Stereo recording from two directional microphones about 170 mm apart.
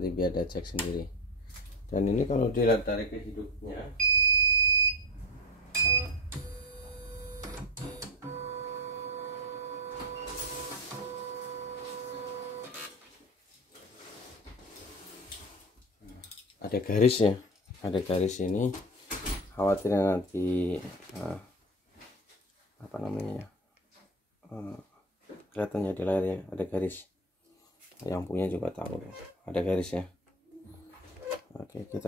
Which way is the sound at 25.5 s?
10° left (ahead or behind).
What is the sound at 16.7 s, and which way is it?
Speech, 55° left (ahead or behind).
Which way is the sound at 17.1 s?
30° left (ahead or behind).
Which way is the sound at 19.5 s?
15° left (ahead or behind).